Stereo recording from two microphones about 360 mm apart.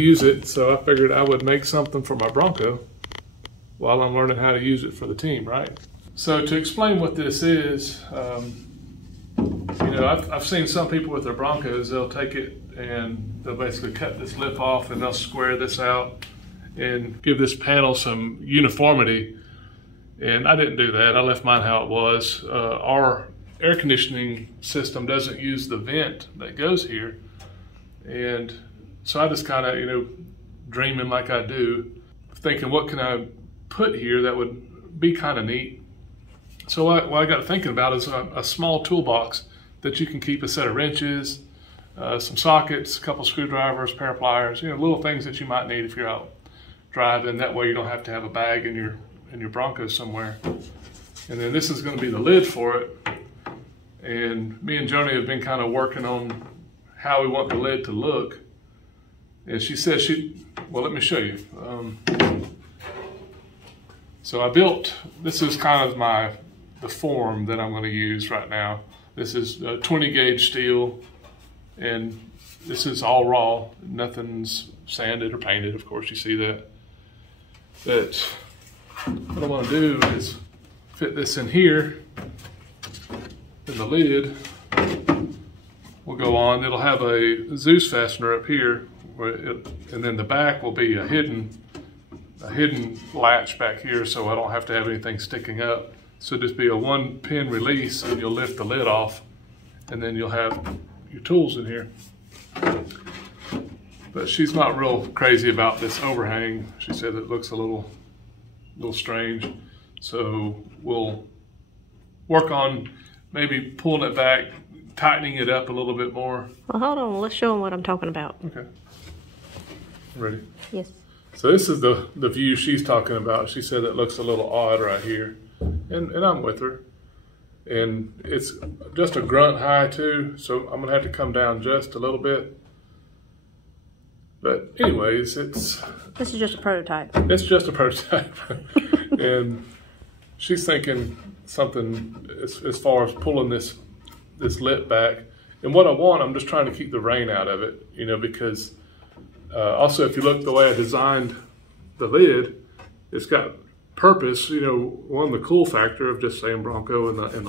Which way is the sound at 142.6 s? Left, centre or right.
Centre.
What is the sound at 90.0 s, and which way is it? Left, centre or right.
Speech, centre.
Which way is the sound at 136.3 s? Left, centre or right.
Centre.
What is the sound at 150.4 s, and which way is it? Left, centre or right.
Speech, centre.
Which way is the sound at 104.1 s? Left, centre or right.
Centre.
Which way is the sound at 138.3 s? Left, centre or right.
Centre.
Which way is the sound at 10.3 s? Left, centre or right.
Centre.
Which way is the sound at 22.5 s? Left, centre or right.
Centre.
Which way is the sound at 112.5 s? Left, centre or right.
Centre.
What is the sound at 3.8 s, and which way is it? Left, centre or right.
Speech, centre.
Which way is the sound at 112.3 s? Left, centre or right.
Centre.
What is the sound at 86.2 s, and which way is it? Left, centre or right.
Speech, centre.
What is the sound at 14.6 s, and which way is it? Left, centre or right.
Speech, centre.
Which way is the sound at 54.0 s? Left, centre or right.
Centre.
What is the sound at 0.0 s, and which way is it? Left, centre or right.
Speech, centre.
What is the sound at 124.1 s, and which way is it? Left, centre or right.
Speech, right.